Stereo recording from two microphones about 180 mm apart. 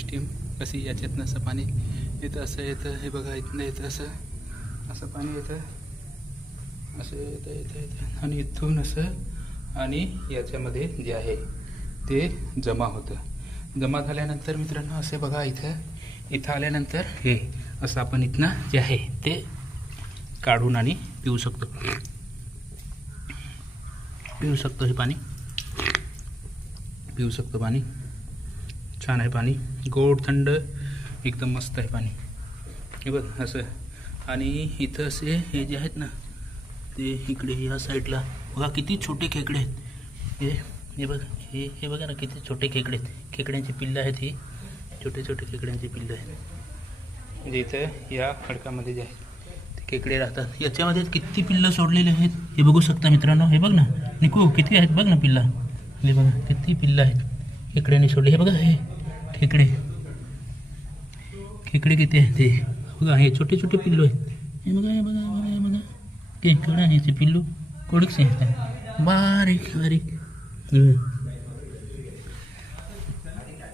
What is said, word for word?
Team कशी याच्यातनं असं पाणी येतं, असं येतं. हे बघा इथनं येतं असं असं पाणी येतं, असं येतं येतं येतं आणि इथून असं आणि याच्यामध्ये जे आहे ते जमा होतं. जमा झाल्यानंतर मित्रांनो असे बघा इथं इथं आल्यानंतर हे असं आपण इथनं जे आहे ते काढून आणि पिऊ शकतो पिऊ शकतो हे पाणी पिऊ शकतो पाणी छान आहे पाणी, गोड थंड एकदम मस्त आहे पाणी. हे बघ असं. आणि इथं असे हे जे आहेत ना ते इकडे या साईडला बघा किती छोटे खेकडे आहेत. हे हे बघ हे हे बघा ना किती छोटे खेकडे आहेत, खेकड्यांची पिल्लं आहेत, ही छोटे छोटे खेकड्यांची पिल्लं आहेत. म्हणजे इथं या खडकामध्ये जे आहे ते खेकडे राहतात. याच्यामध्ये किती पिल्लं सोडलेले आहेत हे बघू शकता मित्रांनो. हे बघ ना निकू किती आहेत बघ ना पिल्लं, हे बघा किती पिल्लं आहेत खेकड्यांनी सोडले. हे बघा हे खेकडे खेकडे किती आहेत ते बघा, हे छोटे छोटे पिल्लू आहेत. हे बघा हे बघा हे बघा हे बघा खेकडा आहे ते पिल्लू कोडीक से बारीक बारीक.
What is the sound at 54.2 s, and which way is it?
Speech, 10° left (ahead or behind).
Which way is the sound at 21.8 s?
10° left (ahead or behind).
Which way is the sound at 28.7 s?
Centre (ahead or behind).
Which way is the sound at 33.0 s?
5° left (ahead or behind).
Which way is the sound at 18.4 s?
5° left (ahead or behind).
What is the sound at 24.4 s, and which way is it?
A man's voice, 15° left (ahead or behind).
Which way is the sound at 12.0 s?
Centre (ahead or behind).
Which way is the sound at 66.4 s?
25° left (ahead or behind).